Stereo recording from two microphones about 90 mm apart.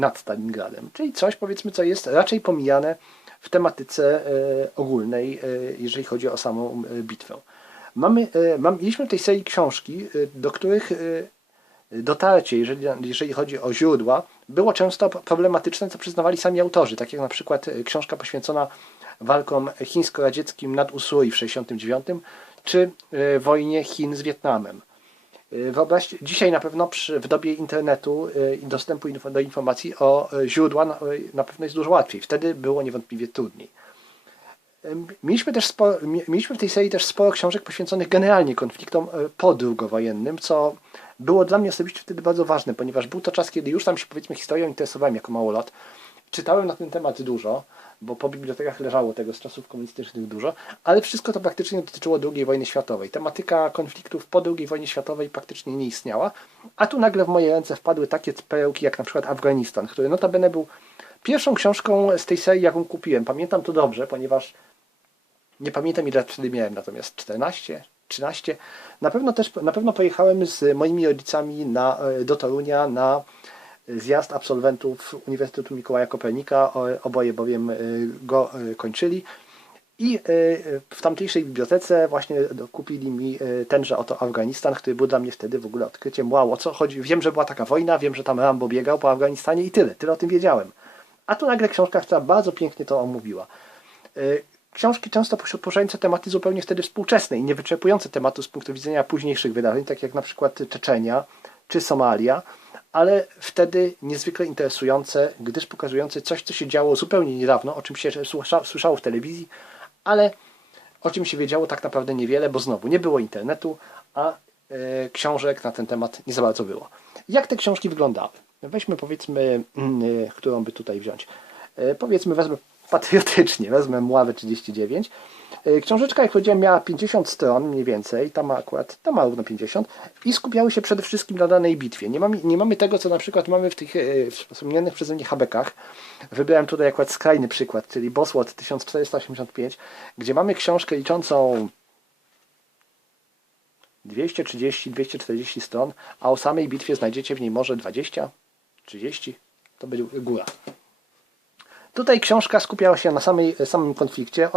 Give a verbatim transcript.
nad Stalingradem, czyli coś, powiedzmy, co jest raczej pomijane w tematyce ogólnej, jeżeli chodzi o samą bitwę. Mamy, mam, mieliśmy w tej serii książki, do których dotarcie, jeżeli, jeżeli chodzi o źródła, było często problematyczne, co przyznawali sami autorzy, tak jak na przykład książka poświęcona walkom chińsko-radzieckim nad Usui w tysiąc dziewięćset sześćdziesiątym dziewiątym, czy wojnie Chin z Wietnamem. Wyobraźcie, dzisiaj na pewno przy, w dobie internetu i dostępu do informacji o źródła na, na pewno jest dużo łatwiej. Wtedy było niewątpliwie trudniej. Mieliśmy, też sporo, mieliśmy w tej serii też sporo książek poświęconych generalnie konfliktom podrugowojennym, co było dla mnie osobiście wtedy bardzo ważne, ponieważ był to czas, kiedy już tam się, powiedzmy, historią interesowałem jako małolat. Czytałem na ten temat dużo, bo po bibliotekach leżało tego z czasów komunistycznych dużo, ale wszystko to praktycznie dotyczyło drugiej wojny światowej. Tematyka konfliktów po drugiej wojnie światowej praktycznie nie istniała, a tu nagle w moje ręce wpadły takie perełki jak na przykład Afganistan, który notabene był pierwszą książką z tej serii, jaką kupiłem. Pamiętam to dobrze, ponieważ nie pamiętam, ile lat wtedy miałem, natomiast czternaście, trzynaście. Na pewno też, na pewno pojechałem z moimi rodzicami na, do Torunia na zjazd absolwentów Uniwersytetu Mikołaja Kopernika, oboje bowiem go kończyli i w tamtejszej bibliotece właśnie kupili mi tenże oto Afganistan, który był dla mnie wtedy w ogóle odkryciem. Wow, o co chodzi? Wiem, że była taka wojna, wiem, że tam Rambo biegał po Afganistanie i tyle, tyle o tym wiedziałem. A tu nagle książka, która bardzo pięknie to omówiła. Książki często poruszające tematy zupełnie wtedy współczesne i nie wyczerpujące tematu z punktu widzenia późniejszych wydarzeń, tak jak na przykład Czeczenia czy Somalia, ale wtedy niezwykle interesujące, gdyż pokazujące coś, co się działo zupełnie niedawno, o czym się słyszało w telewizji, ale o czym się wiedziało tak naprawdę niewiele, bo znowu nie było internetu, a e, książek na ten temat nie za bardzo było. Jak te książki wyglądały? Weźmy, powiedzmy, yy, którą by tutaj wziąć. Yy, powiedzmy, wezmę patriotycznie, wezmę Mławę trzydzieści dziewięć. Yy, książeczka, jak powiedziałem, miała pięćdziesiąt stron mniej więcej, ta ma akurat, ta ma równo pięćdziesiąt i skupiały się przede wszystkim na danej bitwie. Nie mamy, nie mamy tego, co na przykład mamy w tych yy, wspomnianych przeze mnie habekach. Wybrałem tutaj akurat skrajny przykład, czyli Bosworth tysiąc czterysta osiemdziesiąt pięć, gdzie mamy książkę liczącą dwieście trzydzieści do dwustu czterdziestu stron, a o samej bitwie znajdziecie w niej może dwadzieścia, trzydzieści, to będzie góra. Tutaj książka skupiała się na samej, samym konflikcie.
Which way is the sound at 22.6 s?
15° right (ahead or behind).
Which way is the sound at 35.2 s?
5° right (ahead or behind).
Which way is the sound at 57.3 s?
60° right (ahead or behind).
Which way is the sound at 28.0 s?
50° right (ahead or behind).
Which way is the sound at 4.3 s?
80° right.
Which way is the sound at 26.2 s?
20° right (ahead or behind).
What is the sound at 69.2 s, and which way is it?
Speech, 50° right (ahead or behind).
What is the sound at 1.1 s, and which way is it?
Speech, centre (ahead or behind).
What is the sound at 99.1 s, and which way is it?
Speech, 25° right (ahead or behind).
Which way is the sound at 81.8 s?
25° right (ahead or behind).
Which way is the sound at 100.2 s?
50° right (ahead or behind).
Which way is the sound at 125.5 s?
70° right (ahead or behind).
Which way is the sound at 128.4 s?
25° right (ahead or behind).